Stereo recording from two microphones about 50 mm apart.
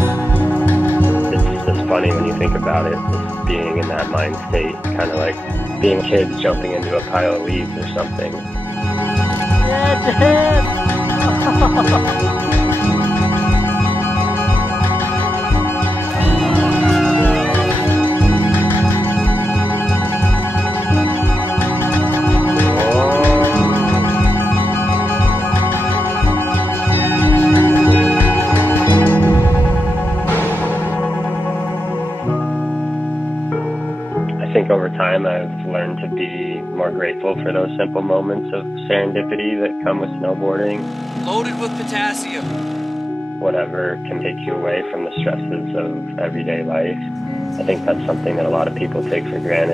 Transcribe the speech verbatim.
It's just funny when you think about it, just being in that mind state, kind of like being kids jumping into a pile of leaves or something. Yeah, it's him! I think over time I've learned to be more grateful for those simple moments of serendipity that come with snowboarding. Loaded with potassium. Whatever can take you away from the stresses of everyday life. I think that's something that a lot of people take for granted.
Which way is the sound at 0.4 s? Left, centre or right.
Left.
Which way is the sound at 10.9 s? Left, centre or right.
Left.